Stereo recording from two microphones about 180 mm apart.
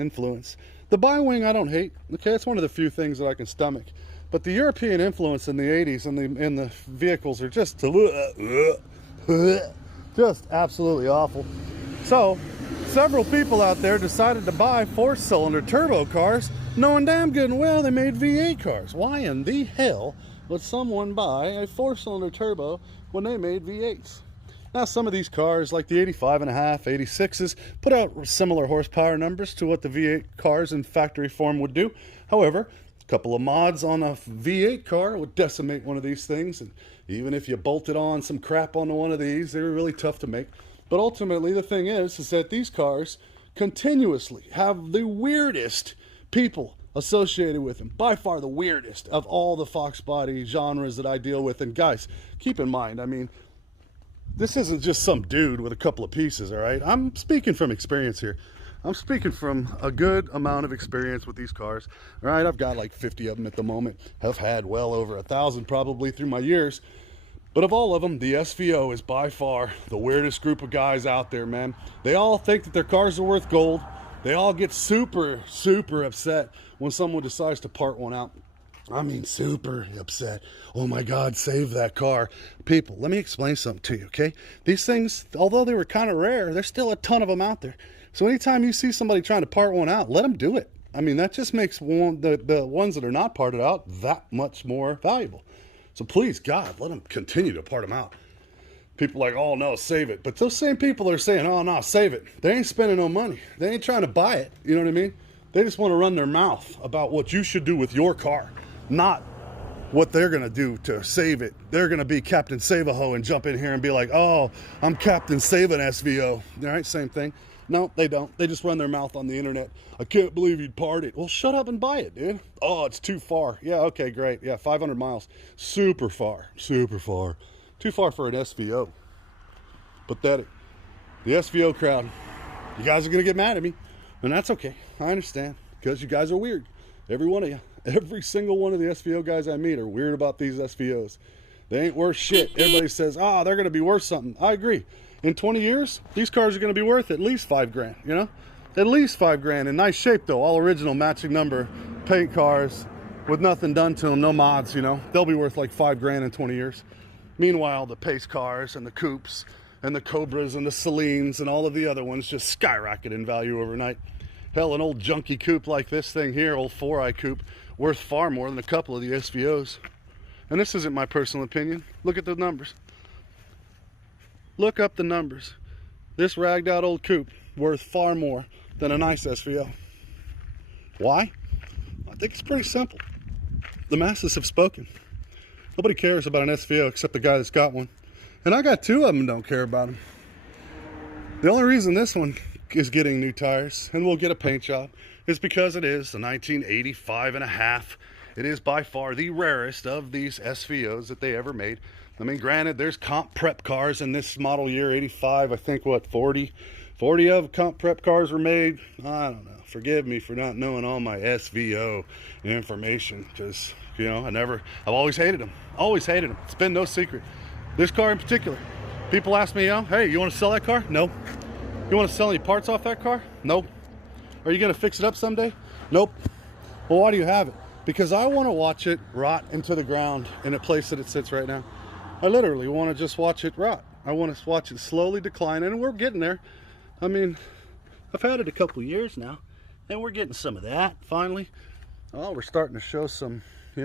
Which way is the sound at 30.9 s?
45° right (ahead or behind).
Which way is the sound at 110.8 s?
90° right.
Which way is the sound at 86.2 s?
70° right (ahead or behind).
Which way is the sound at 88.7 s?
45° right (ahead or behind).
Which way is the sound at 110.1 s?
90° right.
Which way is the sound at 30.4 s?
80° right.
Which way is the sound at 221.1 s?
Centre (ahead or behind).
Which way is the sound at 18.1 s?
35° right (ahead or behind).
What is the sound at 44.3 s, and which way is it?
Speech, 30° right (ahead or behind).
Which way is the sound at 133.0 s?
30° right (ahead or behind).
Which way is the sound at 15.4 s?
90° right.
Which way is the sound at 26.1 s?
55° right (ahead or behind).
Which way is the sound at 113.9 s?
50° right (ahead or behind).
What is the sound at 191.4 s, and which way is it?
Speech, 65° right (ahead or behind).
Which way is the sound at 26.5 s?
35° right (ahead or behind).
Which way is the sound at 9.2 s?
55° right (ahead or behind).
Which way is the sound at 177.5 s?
40° right (ahead or behind).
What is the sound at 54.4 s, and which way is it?
Speech, 25° right (ahead or behind).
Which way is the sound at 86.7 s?
45° right (ahead or behind).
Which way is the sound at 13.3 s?
75° right (ahead or behind).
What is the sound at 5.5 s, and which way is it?
Speech, 60° right (ahead or behind).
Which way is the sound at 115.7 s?
50° right (ahead or behind).